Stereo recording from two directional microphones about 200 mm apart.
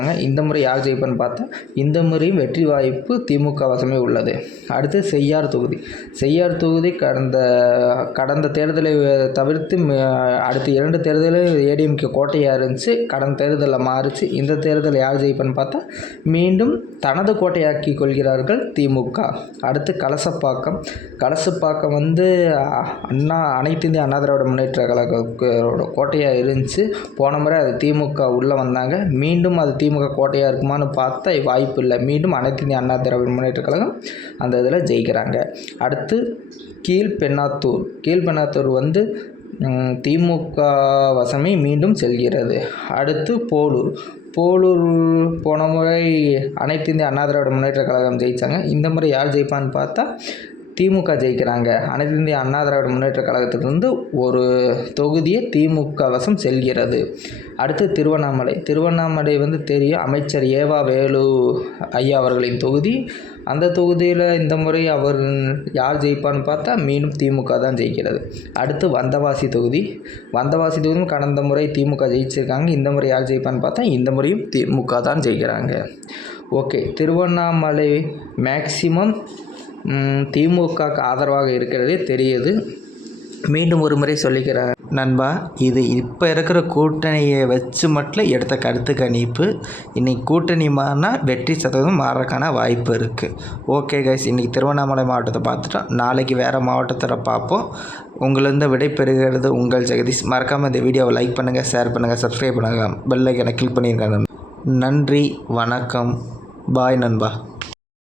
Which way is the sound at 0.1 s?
25° left (ahead or behind).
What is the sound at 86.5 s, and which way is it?
Speech, 10° left (ahead or behind).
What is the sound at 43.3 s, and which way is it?
Speech, 30° left (ahead or behind).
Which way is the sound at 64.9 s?
25° left (ahead or behind).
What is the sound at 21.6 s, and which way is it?
Speech, 30° left (ahead or behind).